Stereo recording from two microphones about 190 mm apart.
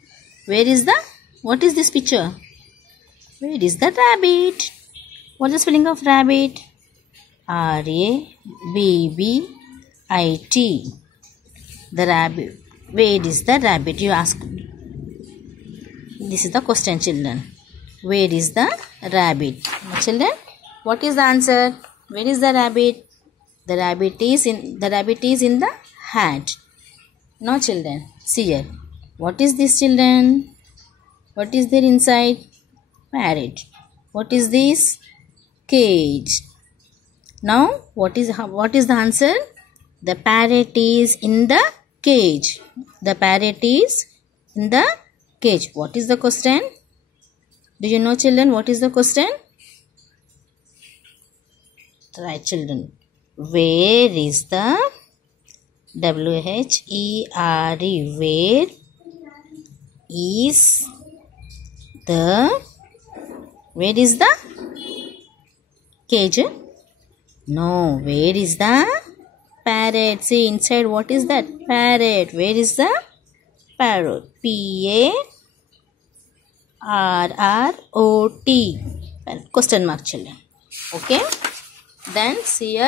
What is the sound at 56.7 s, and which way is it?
Speech, 45° right (ahead or behind).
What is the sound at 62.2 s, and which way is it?
A woman's voice, 5° right (ahead or behind).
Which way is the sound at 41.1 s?
10° right (ahead or behind).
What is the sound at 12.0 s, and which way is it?
Speech, 5° right (ahead or behind).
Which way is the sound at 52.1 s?
5° right (ahead or behind).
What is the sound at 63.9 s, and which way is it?
A woman's voice, 5° right (ahead or behind).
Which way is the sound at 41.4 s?
5° right (ahead or behind).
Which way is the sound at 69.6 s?
10° right (ahead or behind).